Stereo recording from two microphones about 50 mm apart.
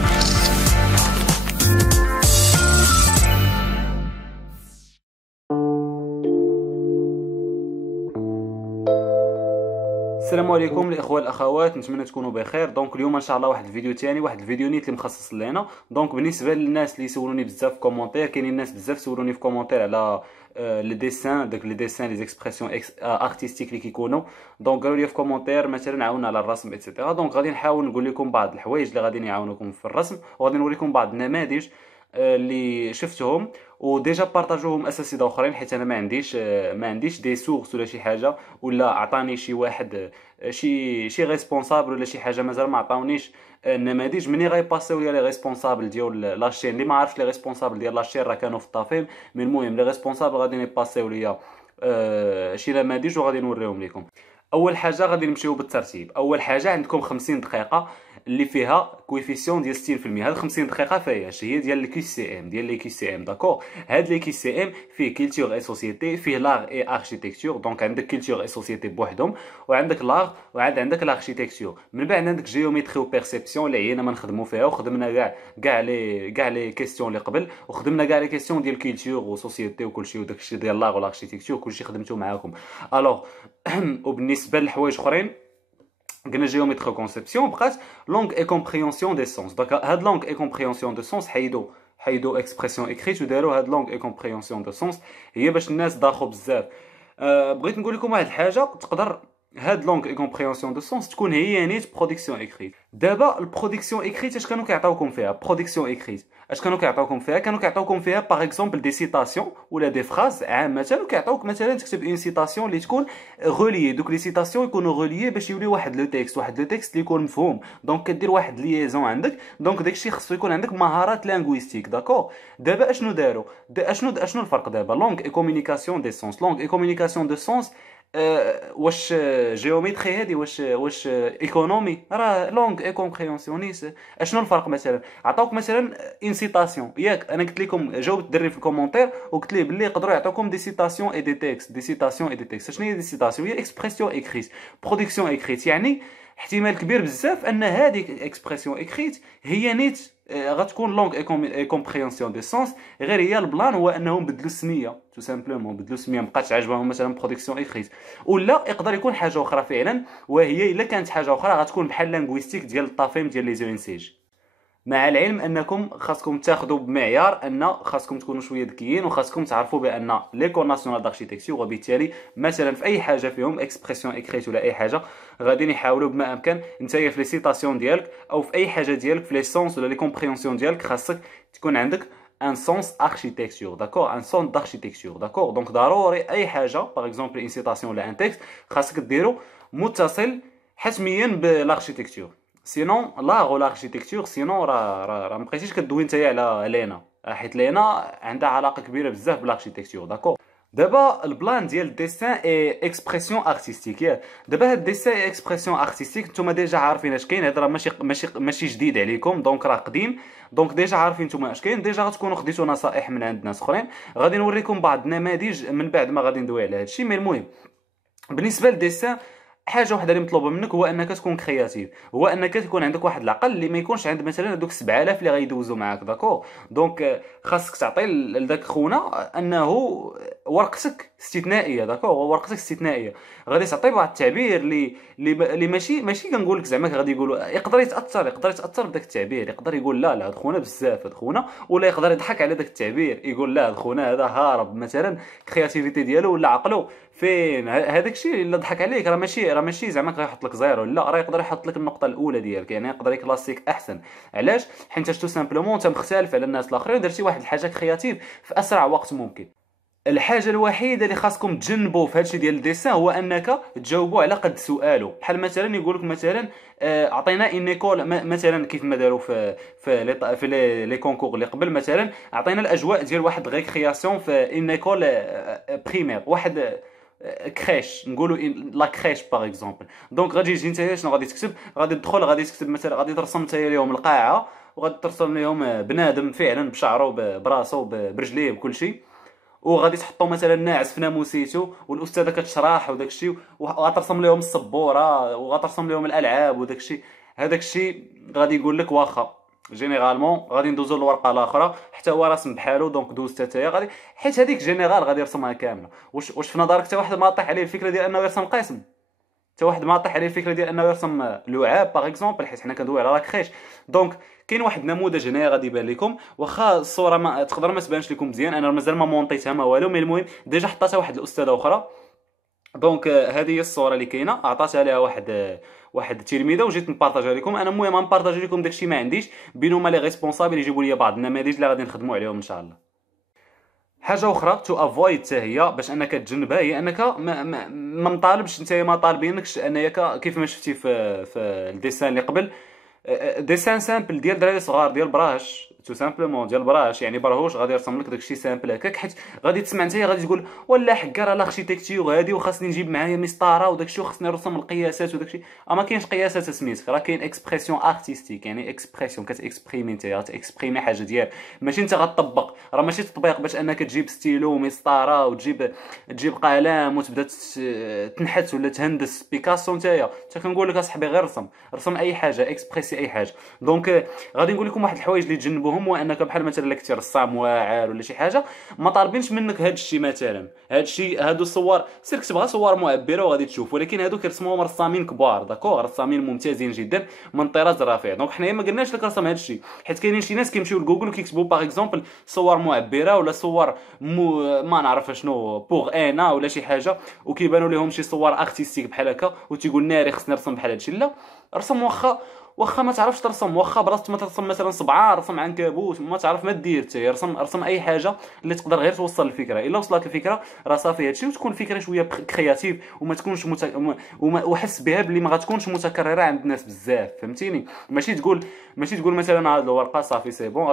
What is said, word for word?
السلام عليكم الاخوه الاخوات، نتمنى تكونوا بخير. دونك اليوم ان شاء الله واحد الفيديو ثاني، واحد الفيديو نيت اللي مخصص لنا. دونك بالنسبه للناس اللي سولوني بزاف في كومونتير، كاينين الناس بزاف سولوني في كومونتير على لي ديسان، داك لي ديسان لي زيكسبرسيون ارتستيك اللي كيكونوا. دونك قالوا لي في كومونتير مثلا عاونا على الرسم ايتترا. دونك غادي نحاول نقول لكم بعض الحوايج اللي غادي يعاونوكم في الرسم، وغادي نوريكم بعض النماذج اللي شفتهم وديجا بارطاجوهم اساتذه اخرين، حيت انا ما عنديش ما عنديش دي سورس ولا شي حاجه، ولا عطاني شي واحد شي شي ريسبونسابل ولا شي حاجه مازال ما عطاونيش النماذج. مني غيباسيو لي لي ريسبونسابل ديال لاشين اللي ما عرفتش لي ريسبونسابل ديال لاشين راه كانوا في الطافيل. من المهم لي ريسبونسابل غادي يباسيو ليا أه شي نماذج وغادي نوريهم لكم. اول حاجه غادي نمشيو بالترتيب. اول حاجه عندكم خمسين دقيقه اللي فيها كويفيسيون ديال ستين بالمية. هاد خمسين دقيقه فياش هي ديال الكي سي ام ديال لي كي سي ام داكور. هاد لي كي سي ام فيه كولتور اي سوسيتي، فيه لار اي اركيتكتور. دونك عندك كولتور اي سوسيتي بوحدهم، وعندك لار، وعاد عندك الاركيتكتور. من بعد عندك جيومتري و بيرسيبسيون اللي عينا ما نخدموا فيها، وخدمنا كاع كاع لي كاع لي كيسيون اللي قبل، وخدمنا كاع لي كيسيون ديال كولتور و سوسيتي وكلشي، وداكشي ديال لار والاركيتكتور كلشي خدمته معاكم. الوغ وبالنسبه للحوايج اخرين قلنا جيومتري كونسيبسيون، بقات لونغ اي كومبريهنسيون دي سونس. دونك هاد لونغ اي كومبريهنسيون دو سونس حيدو حيدو اكسبرسيون اكريت وداروا هاد لونغ اي كومبريهنسيون دو سونس، هي باش الناس داخو بزاف. أه بغيت نقول لكم واحد الحاجه، تقدر هاد لونغ اي كومبريهنسيون دو سونس تكون هي نيت برودكسيون اكريت. دابا البرودكسيون اكريت اش كانوا كيعطيوكم فيها؟ برودكسيون اكريت اش كانوا كيعطيوكم فيها؟ كانوا كيعطيوكم فيها باغ اكزومبل دي سيتاسيون ولا دي فراز عامه، وكيعطيوك مثلا تكتب اون سيتاسيون اللي تكون غوليي. دوك لي سيتاسيون يكونوا غوليي باش يوليو واحد لو تيكست، واحد لو تيكست اللي يكون مفهوم. دونك كدير واحد ليزون عندك. دونك داكشي خصو يكون عندك مهارات لانغويستيك داكور. دابا اشنو داروا؟ اشنو اشنو الفرق دابا؟ لونغ اي كومونيكاسيون دي سونس. لونغ اي كومونيكاسيون دو سونس أه واش جيومتري هادي؟ واش واش ايكونومي؟ راه لونغ اي كومبريهنسيونيس. اشنو الفرق؟ مثلا عطاوك مثلا ان سيتاسيون، ياك انا قلت لكم جاوبت الدري في الكومونتير وقلت ليه بلي يقدروا يعطوكم دي سيتاسيون اي دي تيكست. دي سيتاسيون اي دي تيكست شنو هي دي سيتاسيون؟ هي اكسبرسيون اكريت، برودكسيون اكريت. يعني احتمال كبير بزاف ان هذيك اكسبرسيون اكريت هي نيت غتكون لونغ اي كومبريهنسيون دي سونس، غير هي البلان هو انهم بدلوا السميه تو سامبلومون، بدلوا السميه مابقاتش عجبهم مثلا برودكسيون اكريت. ولا يقدر يكون حاجه اخرى فعلا، وهي الا كانت حاجه اخرى غتكون بحال لانغويستيك ديال الطافيم ديال لي زو ان سي جي. مع العلم انكم خاصكم تاخذوا بمعيار ان خاصكم تكونوا شويه ذكيين، وخاصكم تعرفوا بان ليكول ناسيونال داركتيكتور، وبالتالي مثلا في اي حاجه فيهم اكسبرسيون اكريت ولا اي حاجه غادي يحاولوا بما امكن نتايا في لي سيتاسيون ديالك او في اي حاجه ديالك في لي سونس ولا لي كومبريهنسيون ديالك خاصك تكون عندك ان سونس اركيتكتور داكور، ان سونس داركتيكتور داكور. دونك ضروري اي حاجه باغ اكزومبل ان سيتاسيون ولا ان تكست خاصك ديرو متصل حتميا بالاركيتكتور، سينون لا غو لاركيتكتور سينون راه راه ما بقيتيش كدوي نتايا على لينا، حيت لينا عندها علاقه كبيره بزاف بالاركيتكتور داكور. دابا البلان ديال الديسان اي اكسبرسيون ارتستيك. ياك دابا هاد الديسان اي اكسبرسيون ارتستيك نتوما ديجا عارفين اش كاين، هذا راه ماشي ماشي ماشي جديد عليكم، دونك راه قديم. دونك ديجا عارفين نتوما اش كاين، ديجا غتكونوا خديتوا نصائح من عند ناس اخرين. غادي نوريكم بعض النماذج من بعد ما غادي ندوي على هادشي. مي المهم بالنسبه للديسان حاجه وحده اللي مطلوبه منك هو انك تكون كرياتيف، هو انك تكون عندك واحد العقل اللي ما يكونش عند مثلا هذوك سبعة آلاف اللي غيدوزوا معاك. داكور دونك خاصك تعطي لذاك خونا انه ورقتك استثنائيه. داكور ورقتك استثنائيه غادي تعطي واحد التعبير اللي اللي ماشي ماشي كنقول لك زعما غادي يقولوا يقدر يتاثر يقدر يتاثر بداك التعبير، يقدر يقول لا لا هذا خونا بزاف هذا خونا، ولا يقدر يضحك على داك التعبير يقول لا هذا خونا هذا هارب مثلا كرياتيفيتي ديالو ولا عقله فين. هذاك الشيء اللي ضحك عليك راه ماشي راه ماشي زعما غيحط لك زيرو، لا راه يقدر يحط لك النقطه الاولى ديالك، يعني يقدر يكلاسيك احسن. علاش؟ حيت تو سامبلومون انت مختلف على الناس الاخرين ودرتي واحد الحاجه كرياتيف في اسرع وقت ممكن. الحاجه الوحيده اللي خاصكم تجنبوا في هادشي ديال الديسان هو انك تجاوبوا على قد سؤاله. بحال مثلا يقول لك مثلا اعطينا ان ايكول مثلا كيف ما داروا في في لي في لي كونكور اللي قبل، مثلا اعطينا الاجواء ديال واحد ريكرياسيون في ان ايكول بريمير، واحد كريش نقولوا لا كريش باغ اكزومبل. دونك غادي تجي نتايا شنو غادي تكتب؟ غادي تدخل غادي تكتب مثلا غادي ترسم نتايا ليهم القاعه وغادي ترسم ليهم بنادم فعلا بشعره براسو برجليه بكل شيء، وغادي تحطوا مثلا ناعس في ناموسيتو والاستاذه كتشرح وداك الشيء، وغترسم لهم السبوره وغترسم لهم الالعاب وداك الشيء. هذاك الشيء غادي يقول لك واخا جينيرالمون غادي ندوزو للورقه الاخرى حتى هو راسم بحالو، دونك دوز حتى هي غادي حيت هذيك جينيرال غادي يرسمها كامله. واش واش في نظرك حتى واحد ما طيح عليه الفكره ديال انه يرسم قسم؟ حتى واحد ما طيح عليه الفكره ديال انه يرسم لعاب باغ اكزومبل، حيت حنا كندويو على لا كريش. دونك كاين واحد النموذج هنايا غادي يبان لكم، واخا الصوره ما تقدر ما تبانش لكم مزيان، انا مازال ما مونطيتها ما والو، مي المهم ديجا حطاتها واحد الاستاذه اخرى. دونك هذه هي الصوره اللي كاينه، عطاتها لها واحد واحد التلميذه وجيت نبارطاجيها لكم. انا المهم نبارطاجي لكم داكشي ما عنديش، بينهما لي ريسبونسابيل يجيبوا لي بعض النماذج اللي غادي نخدموا عليهم ان شاء الله. حاجه اخرى تو افويد حتى هي باش انك تجنبها، هي انك ما, ما, ما مطالبش انت ما طالبينكش انك كيف ما شفتي في في الديسان اللي قبل ديسان سامبل ديال دراري صغار ديال براش تو سامبلومون ديال براش، يعني برهوش غادي يرسم لك داكشي سامبل هكاك، حيت غادي تسمع نتايا غادي تقول ولا حكا راه الاركتيكتور هادي وخاصني نجيب معايا مسطره وداكشي وخاصني نرسم القياسات وداكشي. اه ما كاينش قياسات سميتك، راه كاين اكسبرسيون ارتستيك، يعني اكسبرسيون كتاكسبريمي نتايا تاكسبريمي حاجه ديالك، ماشي انت غتطبق، راه ماشي تطبيق باش انك تجيب ستيلو ومسطره وتجيب تجيب قلم وتبدا تنحت ولا تهندس بيكاسو نتايا. حتى كنقول لك اصاحبي غير رسم رسم اي حاجه، اكسبريسي اي حاجه. دونك غادي نقول لكم واحد الحوايج اللي تجنبوهم، هو انك بحال مثلا لك ترسم واعر ولا شي حاجه ما طالبينش منك هذا الشيء. مثلا هذا الشيء هادو الصور سير كتبغى صور معبره وغادي تشوف، ولكن هادو كيرسموهم رسامين كبار داكوغ، رسامين ممتازين جدا من طراز رفيع. دونك حنايا ما قلناش لك رسم هذا الشيء، حيت كاينين شي ناس كيمشيو لجوجل وكيكتبوا باغ اكزومبل صور معبره ولا صور مو ما نعرف شنو بوغ انا ولا شي حاجه، وكيبانوا لهم شي صور ارتستيك بحال هكا، وتيقول ناري خصني نرسم بحال هذا الشيء. لا رسم واخا واخا ما تعرفش ترسم، واخا بلاصه ما ترسم مثلا صبعه رسم عنكبوت، ما تعرف ما دير حتى رسم رسم اي حاجه اللي تقدر غير توصل الفكره. الا وصلت الفكره راه صافي هادشي، وتكون الفكره شويه كرياتيف وما تكونش مت... وما وحس بها بلي ما غتكونش متكرره عند الناس بزاف، فهمتيني؟ ماشي تقول ماشي تقول مثلا هاد الورقه صافي سي بون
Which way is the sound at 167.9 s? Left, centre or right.
Left.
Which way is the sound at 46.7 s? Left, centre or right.
Left.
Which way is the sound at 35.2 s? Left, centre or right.
Centre.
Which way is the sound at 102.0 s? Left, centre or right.
Centre.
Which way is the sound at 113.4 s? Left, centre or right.
Centre.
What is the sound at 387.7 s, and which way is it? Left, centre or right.
Speech, centre.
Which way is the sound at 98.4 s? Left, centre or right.
Left.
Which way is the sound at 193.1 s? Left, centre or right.
Centre.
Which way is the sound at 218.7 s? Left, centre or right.
Centre.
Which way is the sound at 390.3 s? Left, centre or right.
Right.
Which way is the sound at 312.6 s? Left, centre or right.
Left.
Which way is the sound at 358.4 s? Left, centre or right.
Centre.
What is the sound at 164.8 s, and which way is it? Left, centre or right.
A man's voice, left.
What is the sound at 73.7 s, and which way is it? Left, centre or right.
A man's voice, centre.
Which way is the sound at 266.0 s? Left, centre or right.
Left.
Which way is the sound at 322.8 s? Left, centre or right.
Centre.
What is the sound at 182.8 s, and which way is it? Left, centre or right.
Speech, centre.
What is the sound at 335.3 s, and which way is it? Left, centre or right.
Speech, centre.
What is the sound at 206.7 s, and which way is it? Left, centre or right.
Speech, left.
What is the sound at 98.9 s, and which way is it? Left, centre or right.
Speech, centre.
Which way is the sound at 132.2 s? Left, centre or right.
Centre.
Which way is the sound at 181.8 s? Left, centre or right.
Centre.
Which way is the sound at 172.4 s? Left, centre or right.
Left.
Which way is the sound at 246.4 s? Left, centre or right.
Centre.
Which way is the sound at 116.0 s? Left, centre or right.
Centre.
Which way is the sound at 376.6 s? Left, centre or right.
Centre.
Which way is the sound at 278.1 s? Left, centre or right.
Centre.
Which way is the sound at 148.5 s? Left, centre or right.
Left.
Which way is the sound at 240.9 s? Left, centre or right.
Centre.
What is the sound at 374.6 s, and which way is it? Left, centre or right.
Speech, centre.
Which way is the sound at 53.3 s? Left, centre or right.
Centre.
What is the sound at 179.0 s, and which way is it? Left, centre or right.
Speech, centre.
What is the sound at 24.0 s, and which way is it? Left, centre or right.
Speech, left.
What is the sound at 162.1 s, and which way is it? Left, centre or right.
Speech, centre.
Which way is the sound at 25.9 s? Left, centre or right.
Centre.